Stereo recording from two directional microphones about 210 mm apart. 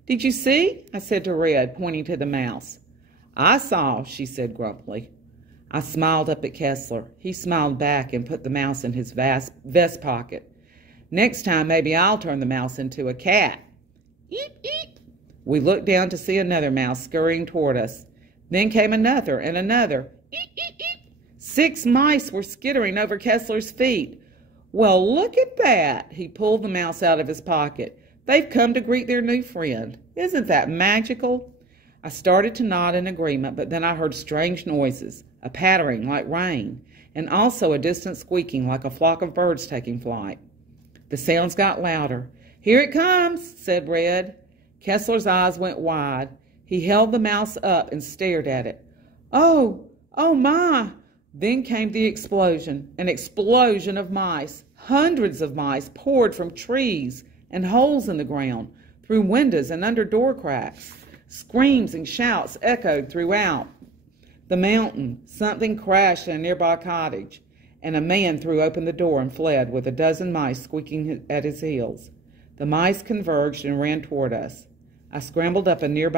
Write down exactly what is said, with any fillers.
"Did you see?" I said to Red, pointing to the mouse. "I saw," she said grumpily. I smiled up at Kessler. He smiled back and put the mouse in his vest, vest pocket. "Next time, maybe I'll turn the mouse into a cat." Eep, eep. We looked down to see another mouse scurrying toward us. Then came another and another. Eep, eep, eep. Six mice were skittering over Kessler's feet. "Well, look at that." He pulled the mouse out of his pocket. "They've come to greet their new friend. Isn't that magical?" I started to nod in agreement, but then I heard strange noises, a pattering like rain, and also a distant squeaking like a flock of birds taking flight. The sounds got louder. "Here it comes," said Red. Kessler's eyes went wide. He held the mouse up and stared at it. "Oh, oh my!" Then came the explosion, an explosion of mice. Hundreds of mice poured from trees and holes in the ground, through windows and under door cracks. Screams and shouts echoed throughout the mountain. Something crashed in a nearby cottage, and a man threw open the door and fled with a dozen mice squeaking at his heels. The mice converged and ran toward us. I scrambled up a nearby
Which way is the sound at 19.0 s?
45° right (ahead or behind).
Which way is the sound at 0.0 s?
50° right (ahead or behind).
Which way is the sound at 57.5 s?
45° right (ahead or behind).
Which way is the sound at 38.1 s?
50° right (ahead or behind).